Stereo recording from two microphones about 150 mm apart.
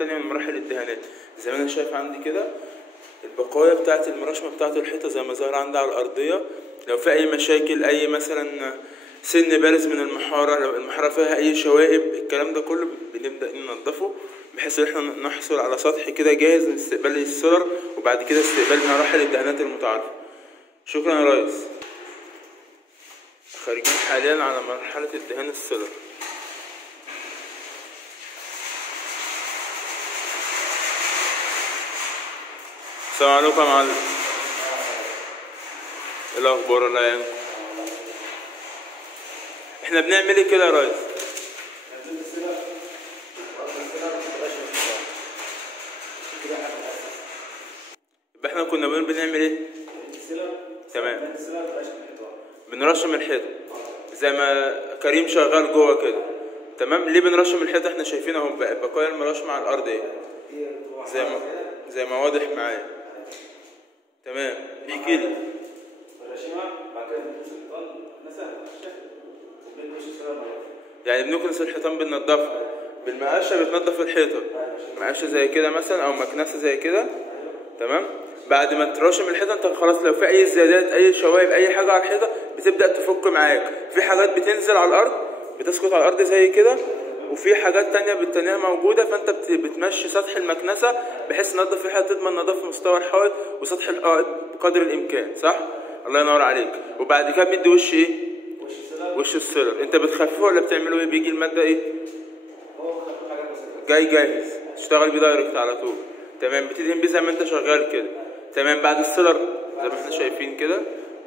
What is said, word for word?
تاني من مراحل الدهانات. زي ما انا شايف عندي كده البقايا بتاعت المرشمه بتاعت الحيطه زي ما ظهر عندي على الارضيه. لو في اي مشاكل، اي مثلا سن بارز من المحاره، لو المحاره فيها اي شوائب، الكلام ده كله بنبدا ننضفه بحيث ان احنا نحصل على سطح كده جاهز لاستقبال السولر وبعد كده استقبال مراحل الدهانات المتعارفه. شكرا يا ريس. خارجين حاليا على مرحله الدهان السولر. السلام عليكم يا معلم. ايه الاخبار؟ الله يعينكم. احنا بنعمل ايه كده يا ريس؟ يبقى احنا كنا بنقول بنعمل ايه؟ تمام، بنرشم الحيطه زي ما كريم شغال جوه كده. تمام. ليه بنرشم الحيطه؟ احنا شايفين اهو بقايا المرشمه على الارض ايه زي ما زي ما واضح معايا. تمام. احكي لي. يعني بنكنس الحيطان بننضفها بالمقشه، بتنضف الحيطه مقشه زي كده مثلا او مكنسه زي كده. تمام. بعد ما ترشم الحيطه انت خلاص لو في اي زيادات، اي شوائب، اي حاجه على الحيطه بتبدا تفك معاك. في حاجات بتنزل على الارض بتسقط على الارض زي كده، وفي حاجات تانية بالتانية موجودة، فانت بتمشي سطح المكنسة بحيث تنضف الحيطة، تضمن نظافة مستوى الحائط وسطح الحائط بقدر الامكان. صح؟ الله ينور عليك. وبعد كده بندي وش ايه؟ وش السيلر. وش السيلر انت بتخففه ولا بتعمله ايه؟ بيجي المادة ايه؟ هو خفيف حاجة بسيطة جاي جاهز تشتغل بيه دايركت على طول. تمام. بتدهن بيه زي ما انت شغال كده. تمام. بعد السيلر زي ما احنا شايفين كده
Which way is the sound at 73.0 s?
20° right (ahead or behind).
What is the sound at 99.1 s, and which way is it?
A man's voice, 10° right (ahead or behind).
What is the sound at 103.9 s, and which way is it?
A man's voice, 20° right (ahead or behind).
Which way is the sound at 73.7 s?
Centre (ahead or behind).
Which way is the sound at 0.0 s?
10° right (ahead or behind).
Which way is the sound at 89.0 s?
15° right (ahead or behind).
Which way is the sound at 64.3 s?
Centre (ahead or behind).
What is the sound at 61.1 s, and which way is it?
A man's voice, centre (ahead or behind).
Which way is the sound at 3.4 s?
5° left (ahead or behind).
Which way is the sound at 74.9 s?
10° right (ahead or behind).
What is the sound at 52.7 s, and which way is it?
A man's voice, 5° right (ahead or behind).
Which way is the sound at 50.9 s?
5° right (ahead or behind).